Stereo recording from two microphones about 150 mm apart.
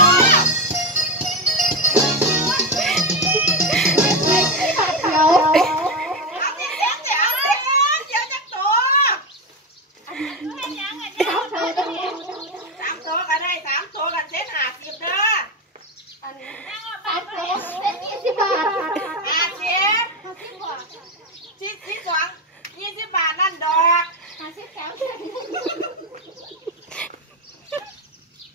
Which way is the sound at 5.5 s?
Centre (ahead or behind).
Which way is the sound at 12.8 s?
75° left (ahead or behind).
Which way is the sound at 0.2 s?
10° right (ahead or behind).